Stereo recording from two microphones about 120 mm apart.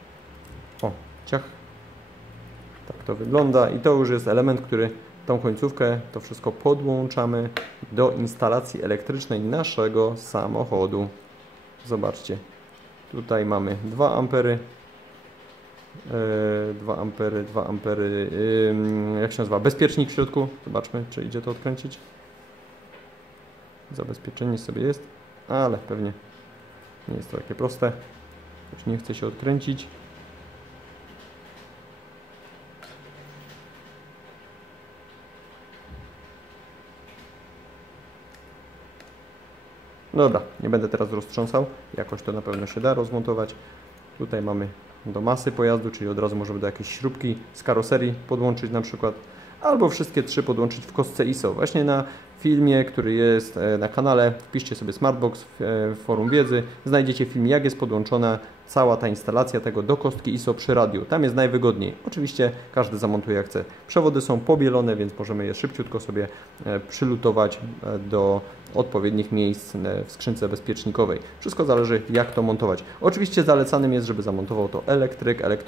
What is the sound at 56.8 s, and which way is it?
Speech, 35° right (ahead or behind).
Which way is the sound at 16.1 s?
30° right (ahead or behind).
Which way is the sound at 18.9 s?
35° right (ahead or behind).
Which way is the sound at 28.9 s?
40° right (ahead or behind).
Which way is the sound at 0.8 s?
30° right (ahead or behind).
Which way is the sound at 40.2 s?
35° right (ahead or behind).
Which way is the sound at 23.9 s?
35° right (ahead or behind).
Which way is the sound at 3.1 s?
30° right (ahead or behind).